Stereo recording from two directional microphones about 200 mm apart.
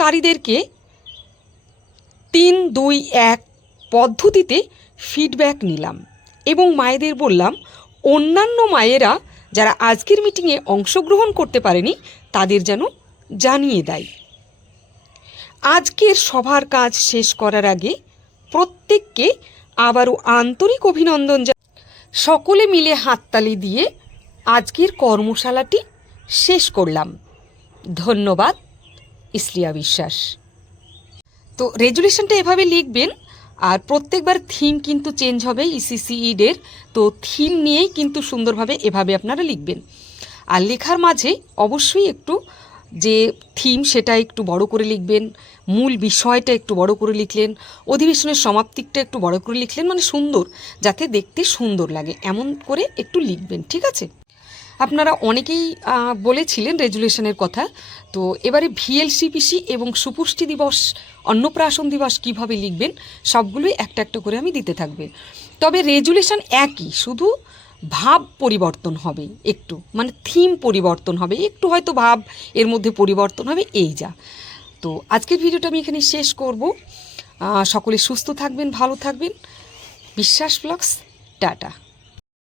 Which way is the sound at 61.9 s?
5° right (ahead or behind).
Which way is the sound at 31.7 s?
Centre (ahead or behind).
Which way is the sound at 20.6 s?
5° left (ahead or behind).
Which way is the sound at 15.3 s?
10° left (ahead or behind).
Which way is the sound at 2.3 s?
Centre (ahead or behind).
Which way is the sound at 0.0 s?
5° left (ahead or behind).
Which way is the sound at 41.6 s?
Centre (ahead or behind).